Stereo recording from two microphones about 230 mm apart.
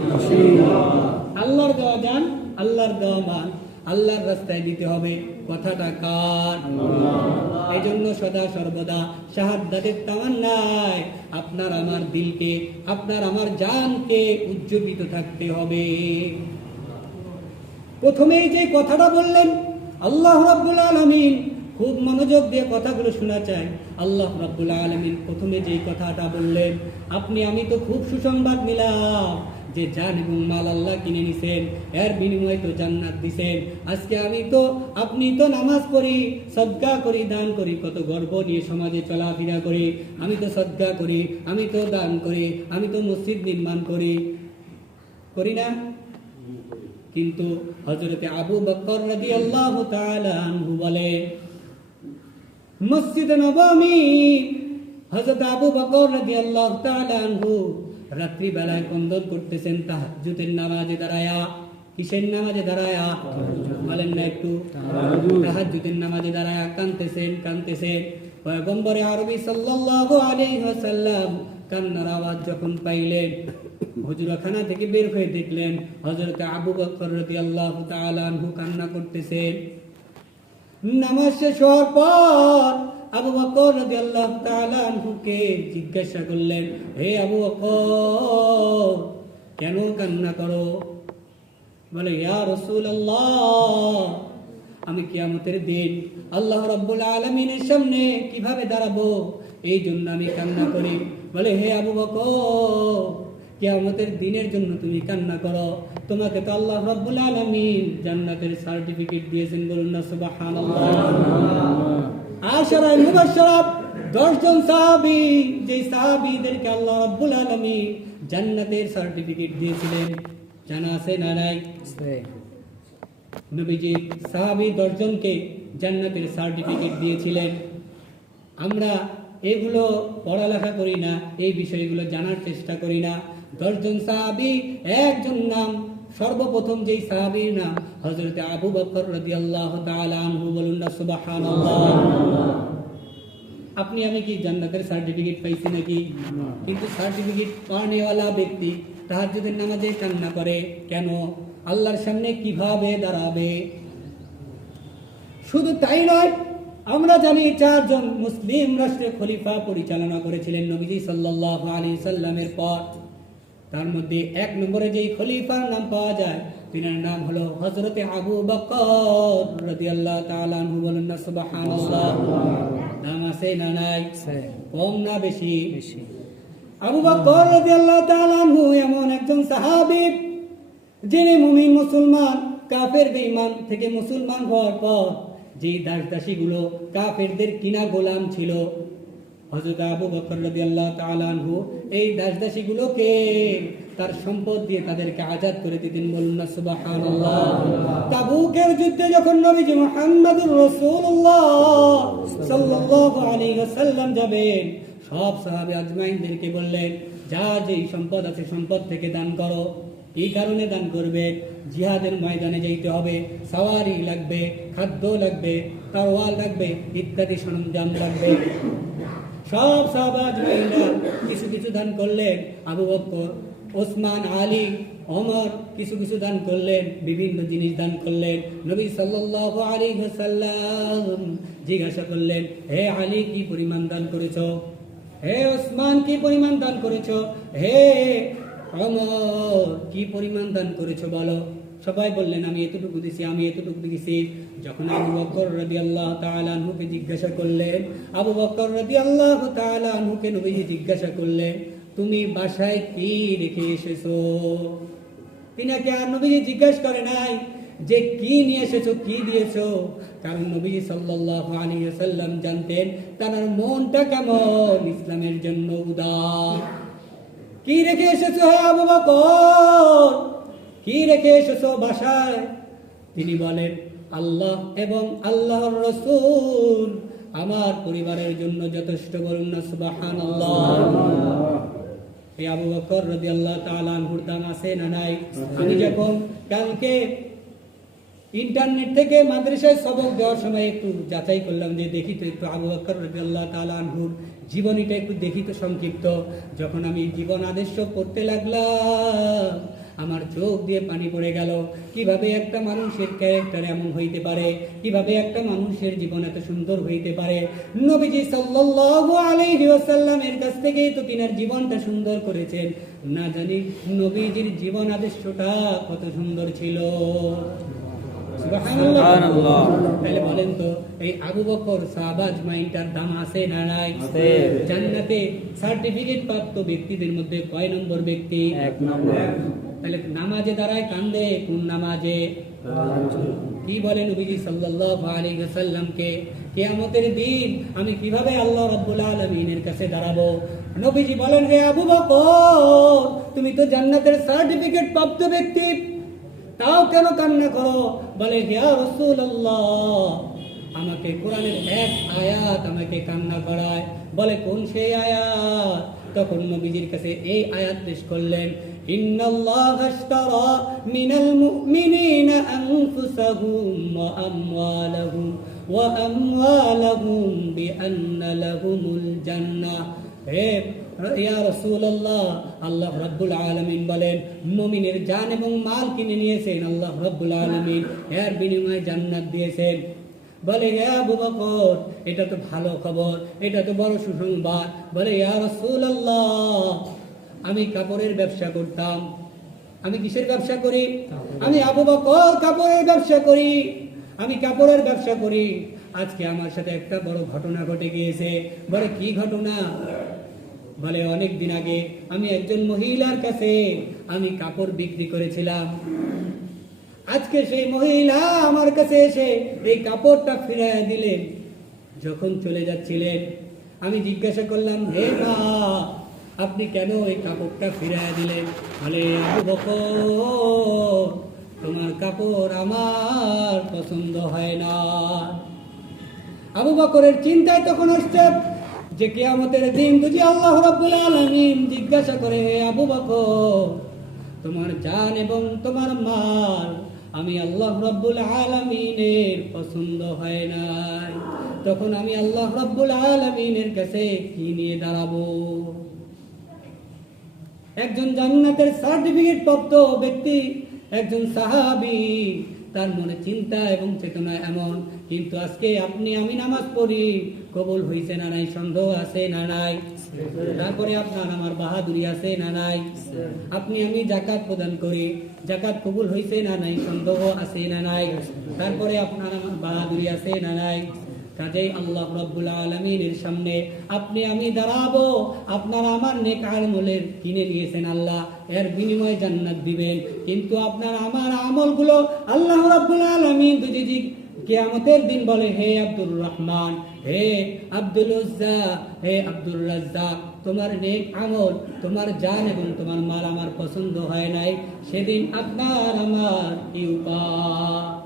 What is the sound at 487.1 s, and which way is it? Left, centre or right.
A man's voice, centre.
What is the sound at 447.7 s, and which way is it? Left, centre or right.
Speech, centre.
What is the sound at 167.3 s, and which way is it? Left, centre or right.
A man's voice, centre.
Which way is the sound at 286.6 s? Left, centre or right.
Centre.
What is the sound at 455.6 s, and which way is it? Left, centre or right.
Speech, centre.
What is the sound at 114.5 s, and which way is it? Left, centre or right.
Speech, centre.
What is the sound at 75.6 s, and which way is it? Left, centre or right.
Mantra, right.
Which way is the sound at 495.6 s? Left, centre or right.
Centre.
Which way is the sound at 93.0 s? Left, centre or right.
Right.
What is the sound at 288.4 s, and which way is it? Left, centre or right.
A man's voice, centre.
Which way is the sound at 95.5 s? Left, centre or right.
Centre.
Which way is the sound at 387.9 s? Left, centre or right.
Centre.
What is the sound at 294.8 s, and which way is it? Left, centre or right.
A man's voice, centre.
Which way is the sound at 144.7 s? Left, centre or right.
Centre.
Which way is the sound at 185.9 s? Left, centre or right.
Centre.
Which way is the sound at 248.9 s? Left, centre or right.
Centre.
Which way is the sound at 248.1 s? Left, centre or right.
Right.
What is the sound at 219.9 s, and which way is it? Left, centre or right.
A man's voice, centre.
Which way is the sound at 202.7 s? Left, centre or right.
Centre.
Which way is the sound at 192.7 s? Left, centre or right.
Centre.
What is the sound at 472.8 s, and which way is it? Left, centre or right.
Speech, centre.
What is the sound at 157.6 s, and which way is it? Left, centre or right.
A man's voice, centre.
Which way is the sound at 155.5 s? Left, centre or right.
Centre.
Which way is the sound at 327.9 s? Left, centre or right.
Centre.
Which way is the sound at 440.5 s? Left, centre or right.
Right.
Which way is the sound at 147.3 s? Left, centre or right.
Centre.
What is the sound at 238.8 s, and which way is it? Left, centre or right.
A man's voice, centre.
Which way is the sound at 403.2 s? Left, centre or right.
Centre.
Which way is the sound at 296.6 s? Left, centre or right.
Centre.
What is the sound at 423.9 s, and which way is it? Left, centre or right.
Speech, right.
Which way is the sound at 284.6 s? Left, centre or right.
Centre.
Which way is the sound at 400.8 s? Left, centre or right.
Centre.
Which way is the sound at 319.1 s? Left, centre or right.
Left.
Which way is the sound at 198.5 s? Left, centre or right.
Centre.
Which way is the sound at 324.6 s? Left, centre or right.
Centre.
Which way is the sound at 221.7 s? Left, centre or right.
Centre.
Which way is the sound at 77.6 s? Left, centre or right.
Right.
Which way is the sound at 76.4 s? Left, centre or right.
Centre.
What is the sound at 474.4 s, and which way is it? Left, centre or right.
A man's voice, centre.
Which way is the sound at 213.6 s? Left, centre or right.
Centre.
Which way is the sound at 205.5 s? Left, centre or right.
Centre.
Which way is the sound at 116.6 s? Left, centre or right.
Right.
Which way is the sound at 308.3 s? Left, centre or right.
Centre.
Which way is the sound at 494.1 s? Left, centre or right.
Centre.